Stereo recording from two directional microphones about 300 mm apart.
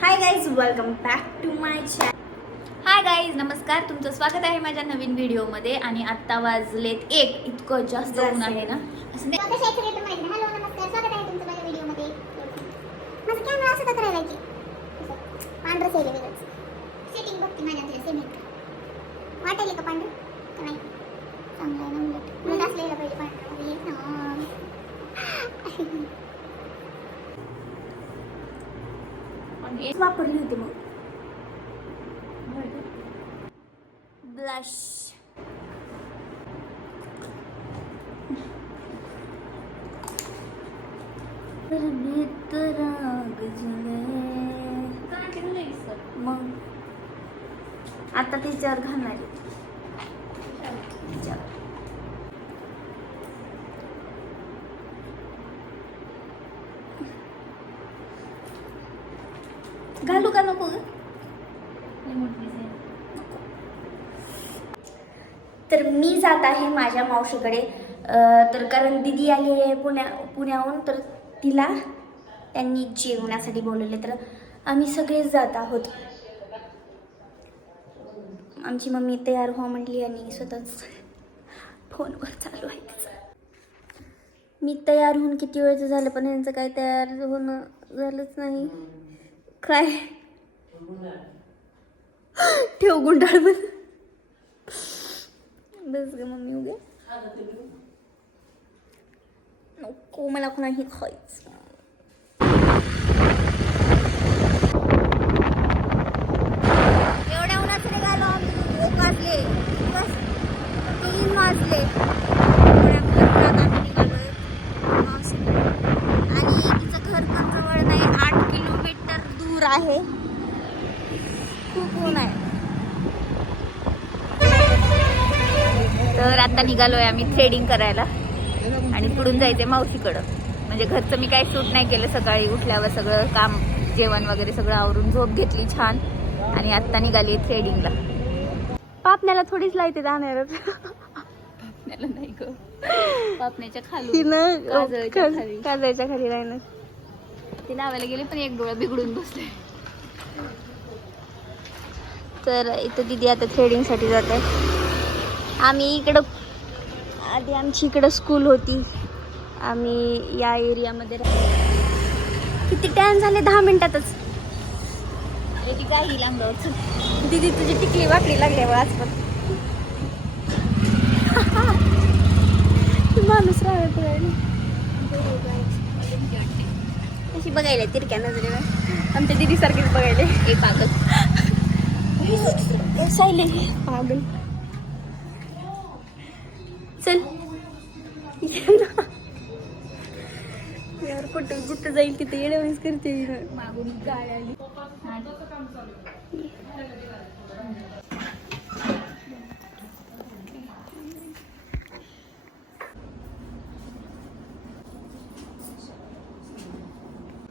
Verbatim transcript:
Hi guys, welcome back to my channel. Hi guys, नमस्कार. तुमचं स्वागत आहे माझ्या नवीन व्हिडिओमध्ये. आणि आत्ता वाजलेत एक. इतकं जास्त ऊन आहे ना. वाटेल का पांढरं का नाही? चांगलं आहे ना. उलट उलट असलेलं पाहिजे पांढरं. वापरली होती मग ब्लश. मग आता टीचर घालणार घालू का नको ग? तर मी जात आहे माझ्या मावशीकडे. तर कारण दिदी आली आहे पुण्या पुण्याहून तर तिला त्यांनी जेवणासाठी बोलवले. तर आम्ही सगळेच जात आहोत. आमची मम्मी तयार हो म्हटली आणि स्वतःच फोनवर चालू आहे तिचं. मी तयार होऊन किती वेळचं झालं पण यांचं काय तयार होणं झालंच नाही. काय ठेव गुंडाळ बस ग मम्मी. उगे नको मला कोणाही खायचं. एवढ्या उन्हाचं निघालो आम्ही. एक वाजले बस तीन वाजले निघालोय आणि तिचं घर पण जवळ नाही. आठ किलोमीटर दूर आहे. खूप ऊन आहे. तर आता निघालोय आम्ही थ्रेडिंग करायला आणि पुढून जायचंय मावशीकडं. म्हणजे घरचं मी काय शूट नाही केलं. सकाळी उठल्यावर सगळं काम जेवण वगैरे सगळं आवरून झोप घेतली छान आणि आत्ता निघाली थ्रेडिंगला. पापण्याला थोडीच लायते जाणार. पापण्याला नाही ग. पापण्याच्या खाली काजळच्या खाली राहणार. ती लावायला गेली पण एक डोळा बिघडून बसले. तर इथं दिदी आता थ्रेडिंग साठी जात आहे. आम्ही इकडं आधी आमची इकडं स्कूल होती. आम्ही या एरियामध्ये किती टाइम झाले? दहा मिनिटातच. ती काही लांबवर दिदी तुझी टिकली वाकडी लागली आज पण. माणूस राहावे अशी बघायला तिरक्या नजरेवर. आमच्या दिदी सारखीच बघायला. ए पागल सायले पागल. चल यार कुठं जिथं जाईल तिथे येण्यावेळेस करते. मागून गाय आली.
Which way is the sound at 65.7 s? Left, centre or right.
Centre.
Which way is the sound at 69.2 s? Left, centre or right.
Centre.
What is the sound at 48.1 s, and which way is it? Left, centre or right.
A woman's voice, centre.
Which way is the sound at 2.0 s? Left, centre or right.
Centre.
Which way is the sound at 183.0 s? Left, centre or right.
Centre.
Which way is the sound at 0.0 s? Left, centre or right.
Centre.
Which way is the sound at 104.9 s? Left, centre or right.
Centre.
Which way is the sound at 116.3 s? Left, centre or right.
Centre.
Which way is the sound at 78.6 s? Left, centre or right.
Centre.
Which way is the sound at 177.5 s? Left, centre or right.
Centre.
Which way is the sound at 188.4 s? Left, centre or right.
Centre.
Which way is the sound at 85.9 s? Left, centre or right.
Centre.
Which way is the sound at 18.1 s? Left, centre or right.
Centre.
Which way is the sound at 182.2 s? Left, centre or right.
Left.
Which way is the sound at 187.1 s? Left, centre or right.
Centre.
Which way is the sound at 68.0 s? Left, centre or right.
Centre.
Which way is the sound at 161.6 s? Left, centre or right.
Left.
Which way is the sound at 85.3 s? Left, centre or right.
Centre.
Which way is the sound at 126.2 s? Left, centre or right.
Centre.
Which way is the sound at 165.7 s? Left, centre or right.
Centre.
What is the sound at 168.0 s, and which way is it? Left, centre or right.
Speech, centre.